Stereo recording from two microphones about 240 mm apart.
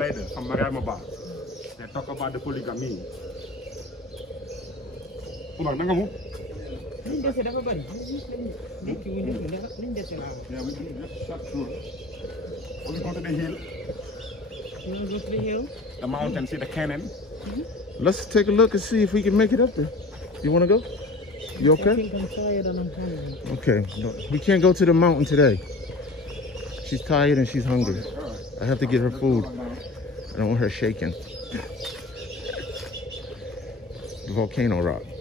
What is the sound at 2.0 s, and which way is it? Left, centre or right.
Speech, left.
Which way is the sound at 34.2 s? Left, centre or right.
Centre.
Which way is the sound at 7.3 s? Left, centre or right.
Left.